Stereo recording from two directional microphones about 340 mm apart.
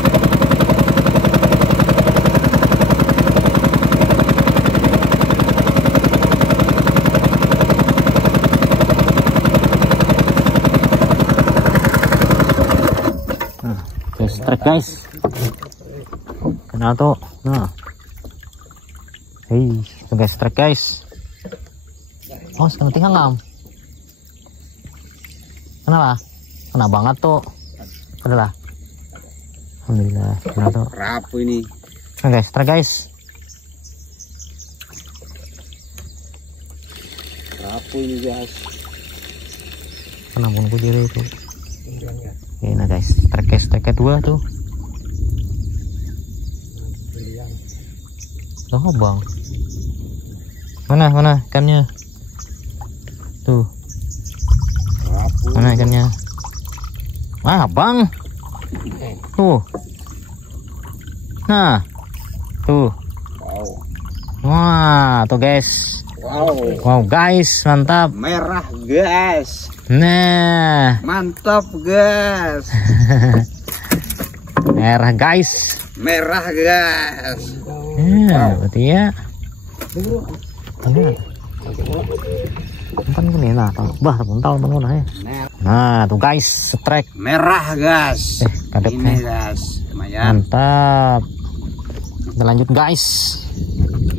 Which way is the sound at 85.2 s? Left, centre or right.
Right.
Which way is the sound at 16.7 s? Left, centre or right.
Centre.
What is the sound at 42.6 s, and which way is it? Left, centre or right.
Speech, centre.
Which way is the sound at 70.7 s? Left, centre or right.
Centre.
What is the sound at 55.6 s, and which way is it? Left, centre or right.
Speech, centre.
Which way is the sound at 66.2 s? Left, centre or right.
Centre.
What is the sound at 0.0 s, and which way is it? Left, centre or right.
Vehicle, centre.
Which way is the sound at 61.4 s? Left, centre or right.
Centre.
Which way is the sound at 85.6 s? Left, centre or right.
Centre.